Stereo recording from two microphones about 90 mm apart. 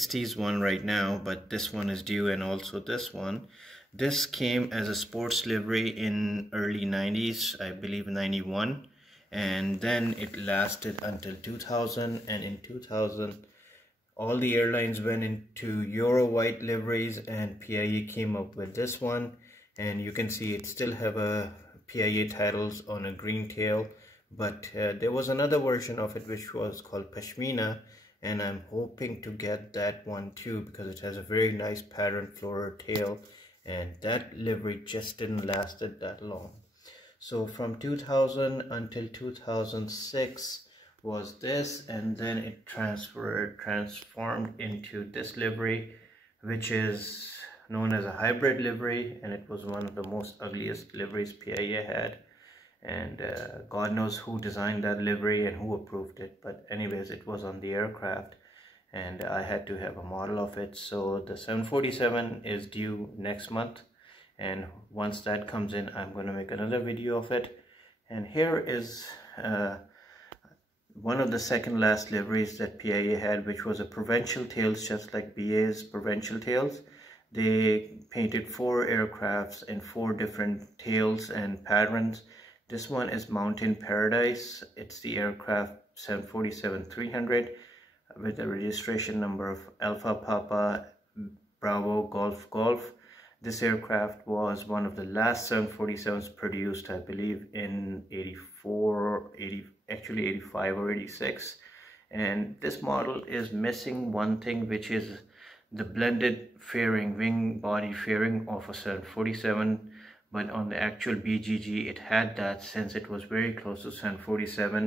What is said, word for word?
sixties one right now, but this one is due, and also this one. This came as a sports livery in early nineties, I believe ninety-one, and then it lasted until two thousand, and in two thousand all the airlines went into Euro white liveries, and P I A came up with this one. And you can see it still have a P I A titles on a green tail, but uh, there was another version of it which was called Pashmina, and I'm hoping to get that one too because it has a very nice pattern floral tail, and that livery just didn't last it that long. So from two thousand until two thousand six was this, and then it transferred transformed into this livery, which is known as a hybrid livery, and it was one of the most ugliest liveries P I A had, and uh, God knows who designed that livery and who approved it, but anyways, it was on the aircraft and I had to have a model of it. So the seven forty-seven is due next month, and once that comes in, I'm going to make another video of it. And here is uh, one of the second last liveries that P I A had, which was a provincial tails, just like B A's provincial tails. They painted four aircrafts in four different tails and patterns. This one is Mountain Paradise. It's the aircraft seven forty-seven three hundred with the registration number of Alpha Papa Bravo Golf Golf. This aircraft was one of the last seven forty-sevens produced, I believe, in eighty-four, eighty, actually eighty-five or eighty-six. And this model is missing one thing, which is the blended fairing, wing body fairing of a seven forty-seven, but on the actual B G G it had that, since it was very close to seven forty-seven.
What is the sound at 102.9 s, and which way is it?
Speech, 20° left (ahead or behind).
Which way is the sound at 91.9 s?
40° left (ahead or behind).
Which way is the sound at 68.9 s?
45° left (ahead or behind).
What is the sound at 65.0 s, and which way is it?
Speech, 65° left (ahead or behind).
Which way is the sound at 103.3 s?
5° left (ahead or behind).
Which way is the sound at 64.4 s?
75° left (ahead or behind).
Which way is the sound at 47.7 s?
20° left (ahead or behind).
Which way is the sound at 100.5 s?
30° left (ahead or behind).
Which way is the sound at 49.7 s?
25° left (ahead or behind).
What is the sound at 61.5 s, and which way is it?
Speech, 70° left (ahead or behind).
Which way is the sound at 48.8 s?
35° left (ahead or behind).